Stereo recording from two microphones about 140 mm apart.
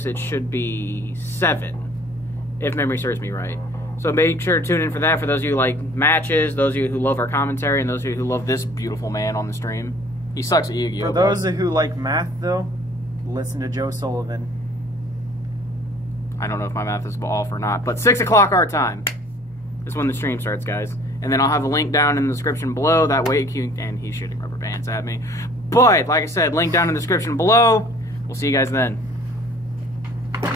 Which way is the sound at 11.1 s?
30° right (ahead or behind).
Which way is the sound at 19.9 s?
15° left (ahead or behind).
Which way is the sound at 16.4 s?
20° left (ahead or behind).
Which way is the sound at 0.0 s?
15° left (ahead or behind).